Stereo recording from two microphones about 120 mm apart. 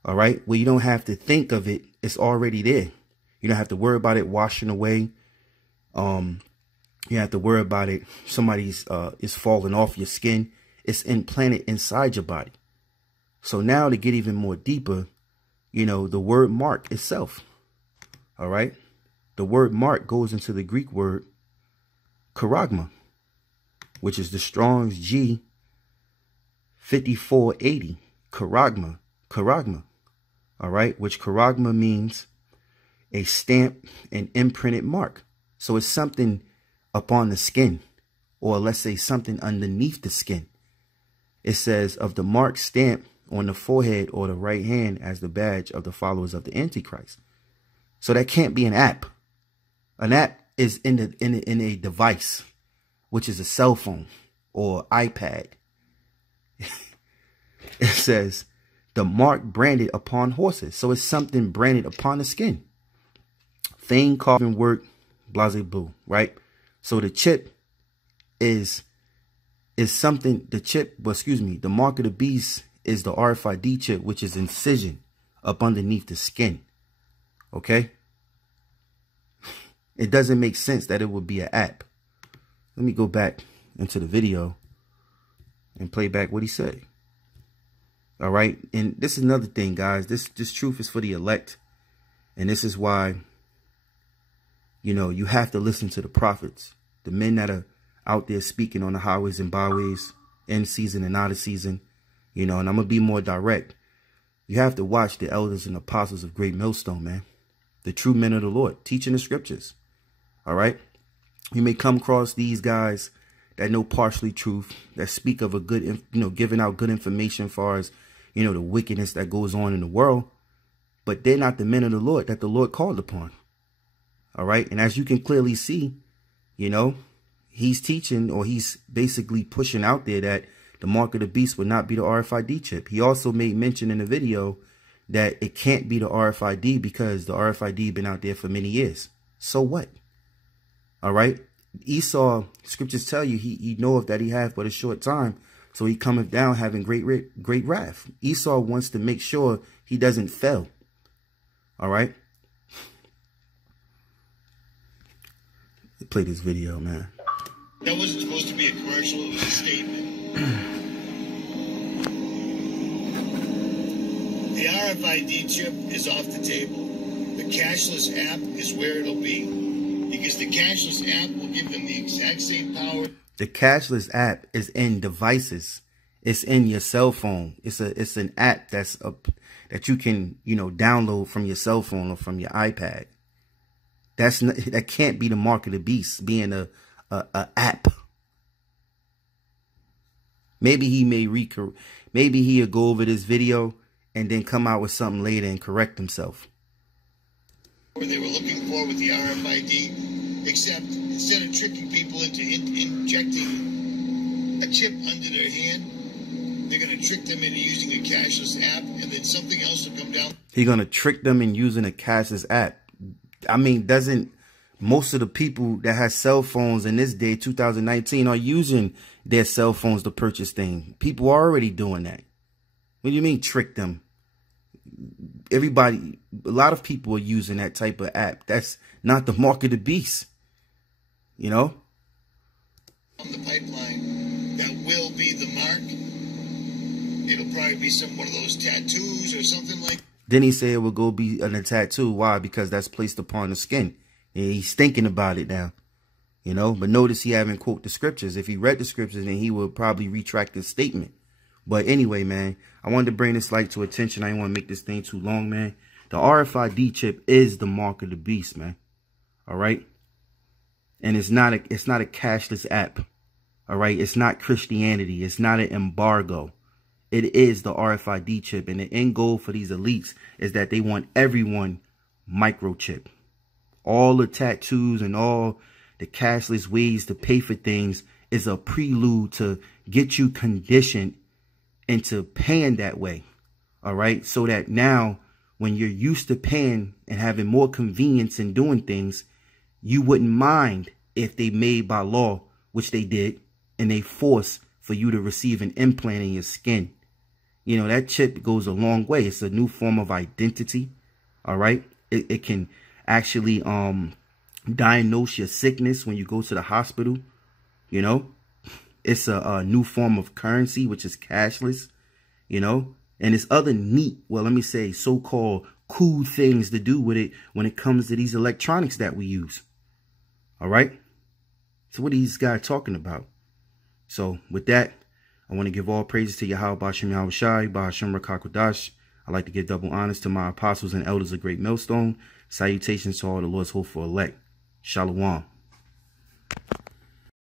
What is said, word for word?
All right. Well, you don't have to think of it. It's already there. You don't have to worry about it washing away. Um, you have to worry about it. Somebody's uh, is falling off your skin. It's implanted inside your body. So now to get even more deeper, you know, the word mark itself. All right. The word mark goes into the Greek word charagma, which is the Strong's G fifty-four eighty. Charagma. Charagma. All right. Which charagma means a stamp, an imprinted mark. So it's something upon the skin, or let's say something underneath the skin. It says of the mark stamp on the forehead or the right hand as the badge of the followers of the Antichrist. So that can't be an app. An app is in the in a, in a device, which is a cell phone or iPad. It says the mark branded upon horses. So it's something branded upon the skin. Thing, carving work, blase boo, right? So the chip is is something, the chip, well, excuse me, the mark of the beast is the R F I D chip, which is incision up underneath the skin. Okay? It doesn't make sense that it would be an app. Let me go back into the video and play back what he said. All right? And this is another thing, guys. This, this truth is for the elect. And this is why, you know, you have to listen to the prophets, the men that are out there speaking on the highways and byways, in season and out of season, you know, and I'm going to be more direct. You have to watch the elders and apostles of Great Millstone, man. The true men of the Lord, teaching the scriptures. All right. You may come across these guys that know partially truth, that speak of a good, you know, giving out good information as far as, you know, the wickedness that goes on in the world. But they're not the men of the Lord that the Lord called upon. All right. And as you can clearly see, you know, he's teaching, or he's basically pushing out there that the mark of the beast would not be the R F I D chip. He also made mention in the video that it can't be the R F I D because the R F I D been out there for many years. So what? All right. Esau, scriptures tell you, he, he knoweth that he hath but a short time. So he cometh down having great, great wrath. Esau wants to make sure he doesn't fail. All right. Play this video, man. That wasn't supposed to be a commercial. It was a statement. The R F I D chip is off the table. The cashless app is where it'll be. Because the cashless app will give them the exact same power. The cashless app is in devices. It's in your cell phone. It's a it's an app that's a, that you can, you know, download from your cell phone or from your iPad. That's not, that can't be the mark of the beast, being a, a, a app. Maybe he may recor maybe he'll go over this video and then come out with something later and correct himself. They were looking for with the R F I D, except instead of tricking people into in injecting a chip under their hand, they're going to trick them into using a cashless app, and then something else will come down. He's going to trick them in using a cashless app. I mean, doesn't most of the people that have cell phones in this day, two thousand nineteen, are using their cell phones to purchase things. People are already doing that. What do you mean trick them? Everybody, a lot of people are using that type of app. That's not the mark of the beast, you know? On the pipeline, that will be the mark. It'll probably be some one of those tattoos or something like. Then he said it will go be a tattoo. Why? Because that's placed upon the skin. And he's thinking about it now, you know? But notice he haven't quote the scriptures. If he read the scriptures, then he would probably retract his statement. But anyway, man, I wanted to bring this light to attention. I didn't want to make this thing too long, man. The R F I D chip is the mark of the beast, man. All right. And it's not a, it's not a cashless app. All right. It's not Christianity. It's not an embargo. It is the R F I D chip. And the end goal for these elites is that they want everyone microchip. All the tattoos and all the cashless ways to pay for things is a prelude to get you conditioned into paying that way. All right. So that now when you're used to paying and having more convenience in doing things, you wouldn't mind if they made by law, which they did, and they force for you to receive an implant in your skin. You know, that chip goes a long way. It's a new form of identity. All right. It, it can actually um, diagnose your sickness when you go to the hospital. You know, it's a, a new form of currency, which is cashless, you know, and it's other neat, well, let me say so-called cool things to do with it when it comes to these electronics that we use. All right. So what are these guys talking about? So with that, I want to give all praises to Yahweh Ba'Shem Yahweh Shai, Ba'Shem Rakakodash. I like to give double honors to my apostles and elders of Great Millstone. Salutations to all the Lord's hopeful elect. Shalom.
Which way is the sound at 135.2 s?
30° right (ahead or behind).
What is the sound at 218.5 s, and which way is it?
Speech, 65° right (ahead or behind).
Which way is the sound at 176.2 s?
45° right (ahead or behind).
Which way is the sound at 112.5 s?
30° right (ahead or behind).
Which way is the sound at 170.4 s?
15° right (ahead or behind).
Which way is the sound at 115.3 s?
45° right (ahead or behind).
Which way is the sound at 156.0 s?
30° right (ahead or behind).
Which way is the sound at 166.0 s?
5° right (ahead or behind).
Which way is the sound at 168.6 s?
5° right (ahead or behind).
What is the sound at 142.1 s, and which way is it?
Speech, 35° right (ahead or behind).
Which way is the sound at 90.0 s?
25° right (ahead or behind).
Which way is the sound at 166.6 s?
5° right (ahead or behind).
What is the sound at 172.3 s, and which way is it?
Speech, 30° right (ahead or behind).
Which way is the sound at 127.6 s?
40° right (ahead or behind).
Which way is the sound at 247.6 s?
35° right (ahead or behind).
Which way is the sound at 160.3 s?
5° right (ahead or behind).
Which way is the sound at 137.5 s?
15° right (ahead or behind).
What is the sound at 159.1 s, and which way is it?
A man's voice, 10° right (ahead or behind).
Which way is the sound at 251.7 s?
30° right (ahead or behind).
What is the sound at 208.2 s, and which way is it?
Speech, 35° right (ahead or behind).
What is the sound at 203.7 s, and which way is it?
Vehicle, 35° right (ahead or behind).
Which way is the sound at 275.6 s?
5° right (ahead or behind).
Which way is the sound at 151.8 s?
25° right (ahead or behind).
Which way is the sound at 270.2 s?
10° right (ahead or behind).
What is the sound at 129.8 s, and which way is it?
Speech, 30° right (ahead or behind).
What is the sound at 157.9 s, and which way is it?
Speech, 20° left (ahead or behind).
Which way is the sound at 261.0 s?
10° right (ahead or behind).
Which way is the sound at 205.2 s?
35° right (ahead or behind).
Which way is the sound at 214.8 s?
30° right (ahead or behind).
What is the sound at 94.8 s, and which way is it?
Speech, 30° right (ahead or behind).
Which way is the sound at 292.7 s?
15° right (ahead or behind).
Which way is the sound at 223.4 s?
30° right (ahead or behind).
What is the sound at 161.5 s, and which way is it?
Vehicle, 10° right (ahead or behind).